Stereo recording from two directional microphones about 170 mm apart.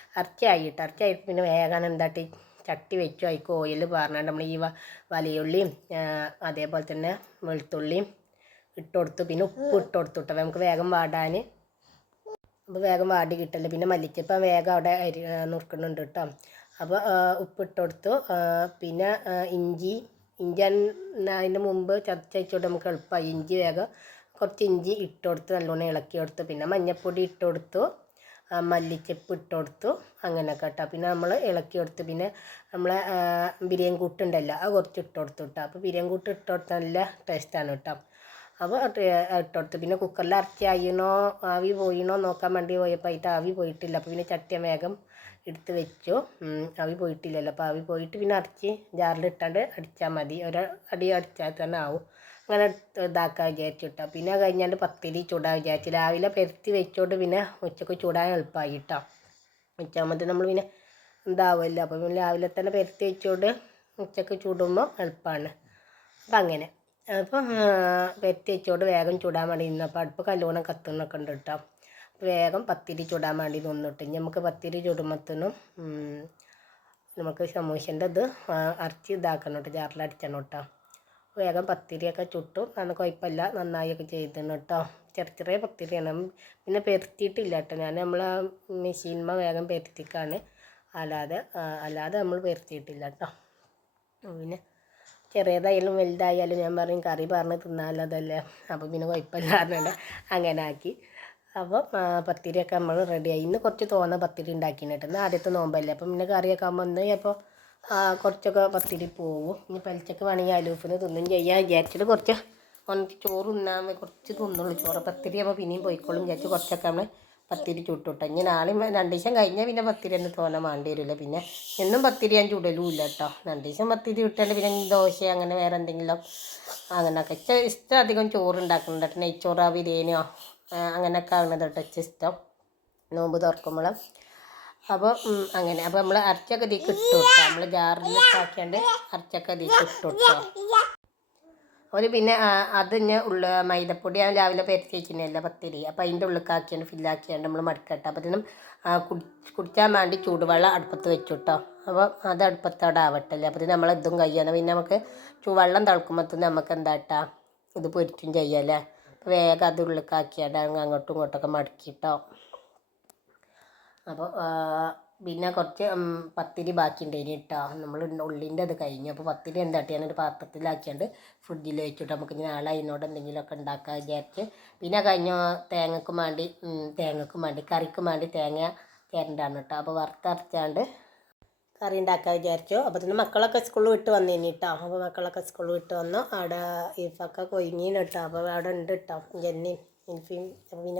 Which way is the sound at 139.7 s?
60° left (ahead or behind).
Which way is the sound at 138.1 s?
40° left (ahead or behind).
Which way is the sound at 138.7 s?
45° left (ahead or behind).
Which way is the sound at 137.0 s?
35° left (ahead or behind).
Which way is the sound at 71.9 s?
10° left (ahead or behind).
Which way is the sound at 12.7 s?
15° left (ahead or behind).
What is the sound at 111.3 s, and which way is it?
A woman's voice, 40° left (ahead or behind).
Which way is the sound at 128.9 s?
20° left (ahead or behind).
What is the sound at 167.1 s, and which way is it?
A woman's voice, 10° left (ahead or behind).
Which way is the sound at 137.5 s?
25° left (ahead or behind).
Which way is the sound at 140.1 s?
45° left (ahead or behind).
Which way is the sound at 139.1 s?
25° left (ahead or behind).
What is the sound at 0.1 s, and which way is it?
Speech, 15° left (ahead or behind).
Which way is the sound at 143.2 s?
15° left (ahead or behind).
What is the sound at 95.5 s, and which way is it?
Speech, 10° left (ahead or behind).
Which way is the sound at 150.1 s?
25° left (ahead or behind).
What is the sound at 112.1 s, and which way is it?
Speech, 10° left (ahead or behind).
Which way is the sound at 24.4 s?
15° left (ahead or behind).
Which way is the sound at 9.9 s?
10° left (ahead or behind).